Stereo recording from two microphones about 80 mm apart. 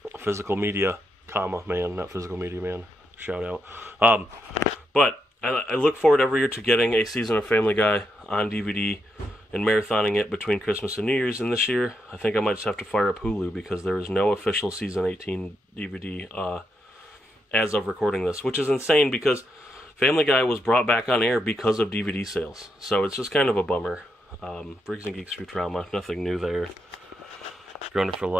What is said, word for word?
Physical Media, comma, man, not Physical Media Man, shout out. Um, but I, I look forward every year to getting a season of Family Guy on D V D and marathoning it between Christmas and New Year's. And this year, I think I might just have to fire up Hulu because there is no official season eighteen D V D uh, as of recording this, which is insane because Family Guy was brought back on air because of D V D sales. So it's just kind of a bummer. Um, Freaks and Geeks Futurama, nothing new there. Grown Up for Life.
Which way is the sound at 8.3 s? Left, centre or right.
Centre.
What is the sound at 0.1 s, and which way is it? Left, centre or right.
Speech, right.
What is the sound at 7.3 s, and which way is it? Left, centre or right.
Speech, left.